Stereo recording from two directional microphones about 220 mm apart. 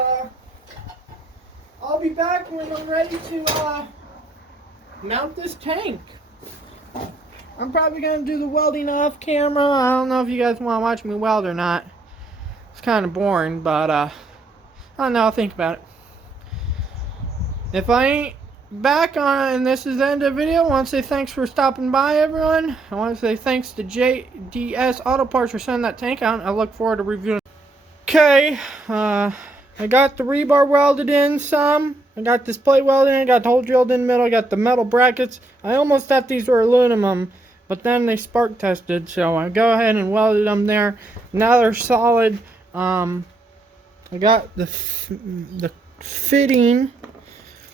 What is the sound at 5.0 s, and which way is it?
Speech, 30° right (ahead or behind).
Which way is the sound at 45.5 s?
35° right (ahead or behind).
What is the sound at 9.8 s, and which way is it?
Speech, 5° left (ahead or behind).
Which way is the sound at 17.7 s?
Centre (ahead or behind).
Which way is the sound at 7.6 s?
50° left (ahead or behind).